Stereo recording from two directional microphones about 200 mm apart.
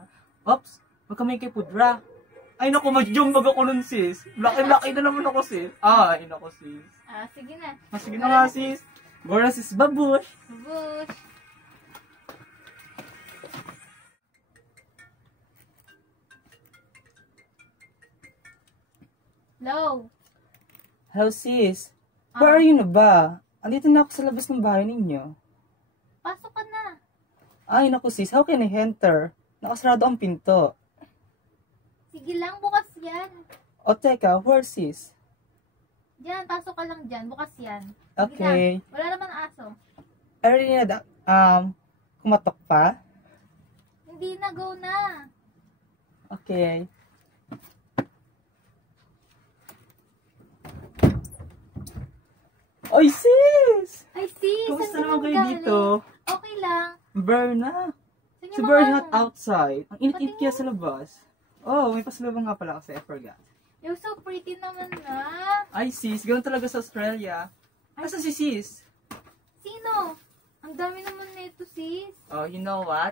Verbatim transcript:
Ops, magkamay kay Pudra. Ay naku, mag-jumag ako nun sis. Laki-laki na naman ako sis. Ay naku sis. Ah, sige na. Ah, sige na nga sis. Gora sis, babush. Babush. Hello. Hello sis. Ah. Where are you na ba? Andito na ako sa labas ng bahay ninyo. Pasok ka na. Ay naku sis, how can I enter? Nakasarado ang pinto. Sige lang, bukas yan. O teka, where sis? Diyan, pasok ka lang dyan, bukas yan. Sige okay. Na. Wala naman aso. Early na da, um, kumatok pa? Hindi na, go na. Okay. Oy sis! Ay sis! Kamusta naman kayo dito? Okay lang. Burn na. It's very hot outside. Ang init-init kaya sa labas. Oh, may pasalubong nga pala kasi I forgot. You're so pretty naman na. Ay sis, ganoon talaga sa Australia. Asa si sis? Sino? Ang dami naman nito sis. Oh, you know what?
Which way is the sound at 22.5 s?
45° left (ahead or behind).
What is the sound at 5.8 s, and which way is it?
A woman's voice, 10° right (ahead or behind).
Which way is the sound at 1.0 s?
Centre (ahead or behind).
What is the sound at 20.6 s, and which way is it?
Typing, 45° left (ahead or behind).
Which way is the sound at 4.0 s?
Centre (ahead or behind).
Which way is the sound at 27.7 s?
45° left (ahead or behind).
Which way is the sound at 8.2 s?
10° right (ahead or behind).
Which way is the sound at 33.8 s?
45° left (ahead or behind).